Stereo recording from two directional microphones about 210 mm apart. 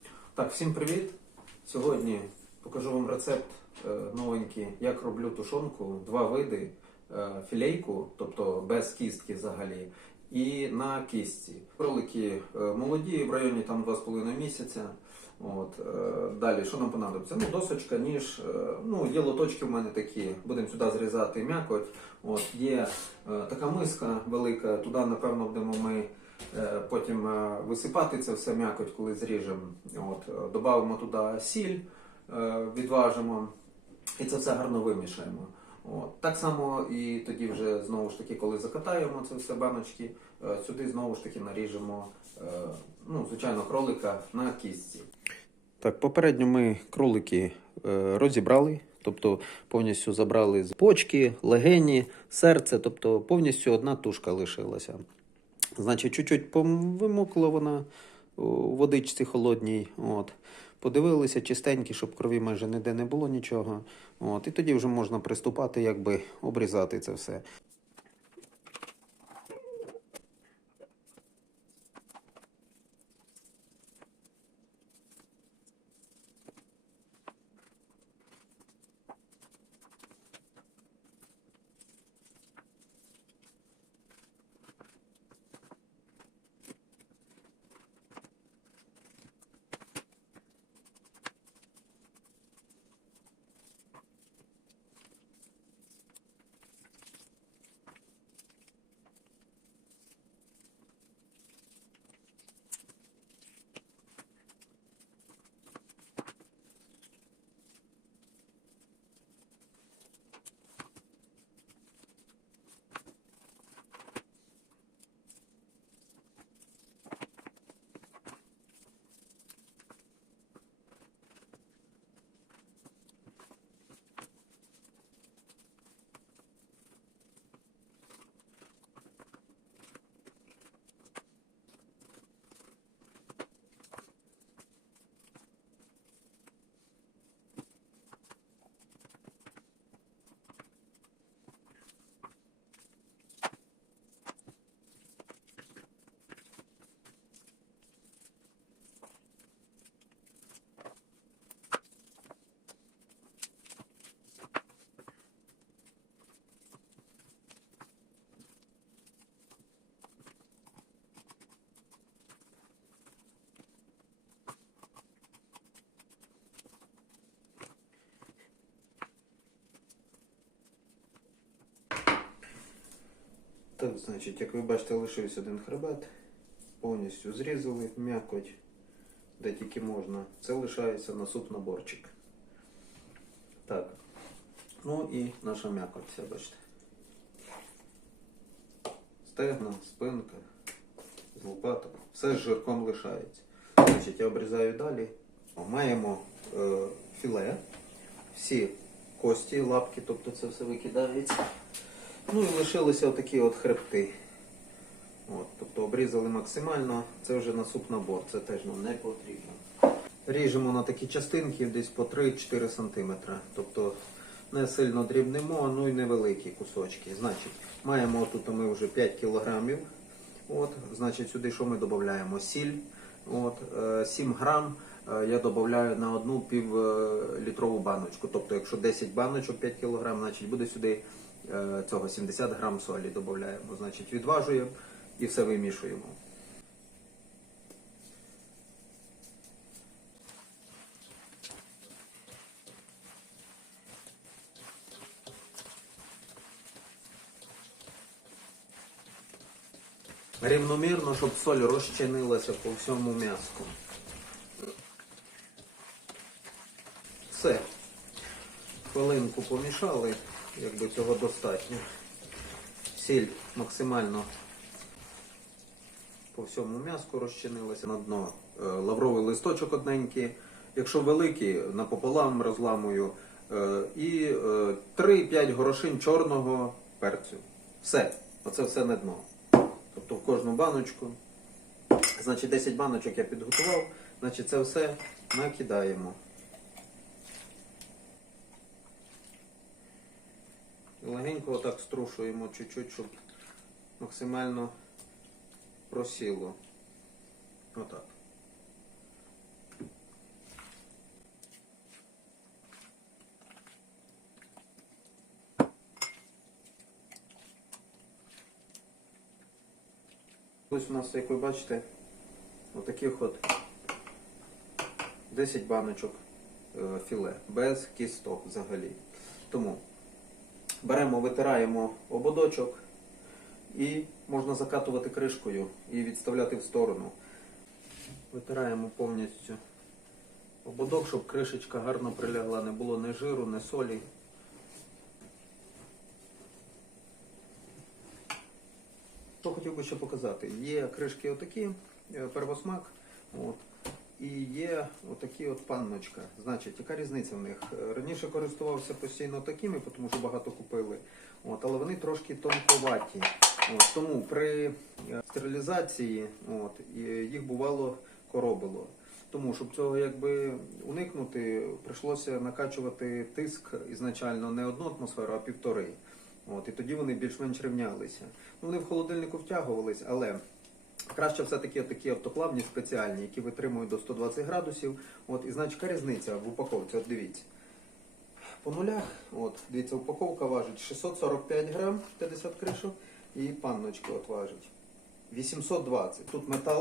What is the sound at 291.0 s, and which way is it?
A man's voice, 5° left (ahead or behind).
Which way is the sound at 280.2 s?
5° right (ahead or behind).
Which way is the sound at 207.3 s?
15° left (ahead or behind).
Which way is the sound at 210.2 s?
15° left (ahead or behind).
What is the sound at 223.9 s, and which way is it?
Speech, 15° left (ahead or behind).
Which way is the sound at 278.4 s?
5° right (ahead or behind).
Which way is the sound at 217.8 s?
20° left (ahead or behind).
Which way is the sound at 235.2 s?
Centre (ahead or behind).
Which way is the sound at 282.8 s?
10° right (ahead or behind).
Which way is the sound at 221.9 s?
15° left (ahead or behind).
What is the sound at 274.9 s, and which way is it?
A man's voice, 10° left (ahead or behind).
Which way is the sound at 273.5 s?
10° left (ahead or behind).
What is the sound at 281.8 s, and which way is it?
Cutlery, 15° right (ahead or behind).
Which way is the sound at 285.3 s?
Centre (ahead or behind).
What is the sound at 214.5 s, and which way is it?
Speech, 20° left (ahead or behind).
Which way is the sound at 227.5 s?
15° left (ahead or behind).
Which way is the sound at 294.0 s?
Centre (ahead or behind).